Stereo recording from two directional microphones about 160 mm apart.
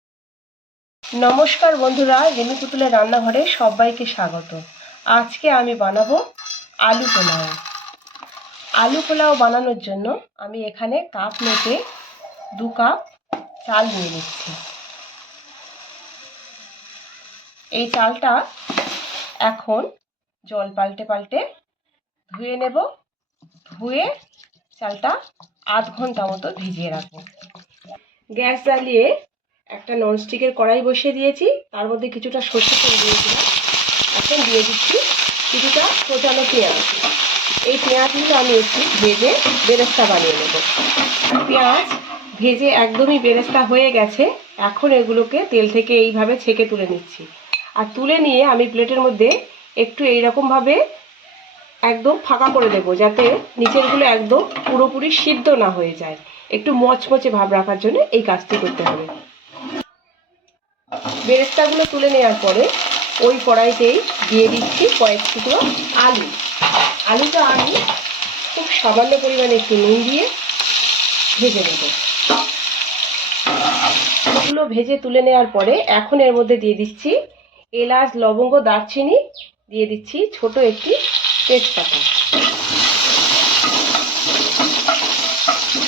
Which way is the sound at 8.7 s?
35° left (ahead or behind).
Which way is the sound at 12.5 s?
35° left (ahead or behind).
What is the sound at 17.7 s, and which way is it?
Speech, 45° left (ahead or behind).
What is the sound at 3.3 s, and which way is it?
Speech, 45° left (ahead or behind).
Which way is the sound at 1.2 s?
25° left (ahead or behind).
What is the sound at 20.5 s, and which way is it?
Speech, 35° left (ahead or behind).